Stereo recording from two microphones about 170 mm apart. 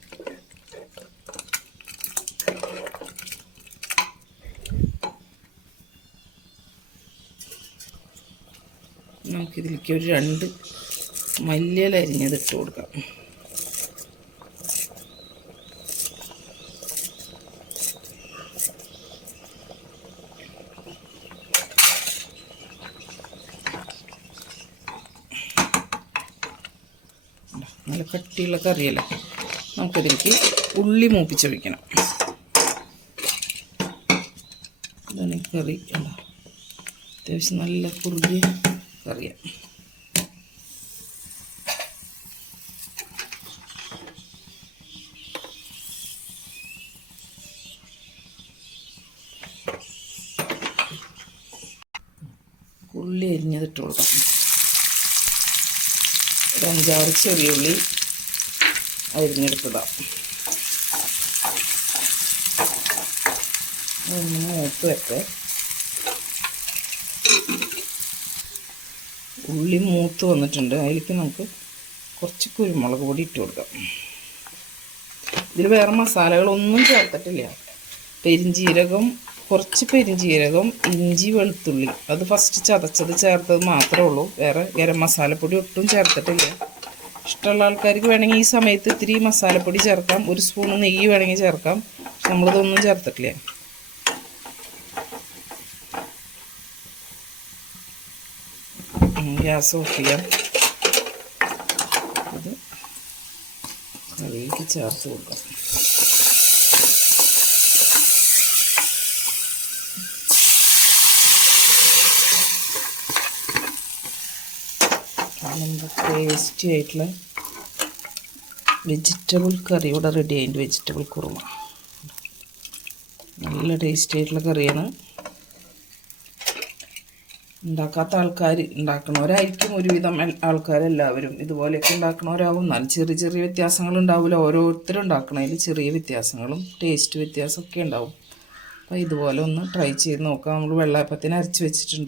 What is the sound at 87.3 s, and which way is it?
Speech, 50° right (ahead or behind).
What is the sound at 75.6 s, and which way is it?
Speech, 45° right (ahead or behind).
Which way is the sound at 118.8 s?
30° right (ahead or behind).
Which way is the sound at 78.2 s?
45° right (ahead or behind).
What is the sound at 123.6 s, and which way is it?
Speech, 35° right (ahead or behind).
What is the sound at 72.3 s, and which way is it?
Speech, 45° right (ahead or behind).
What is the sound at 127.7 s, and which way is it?
Speech, 45° right (ahead or behind).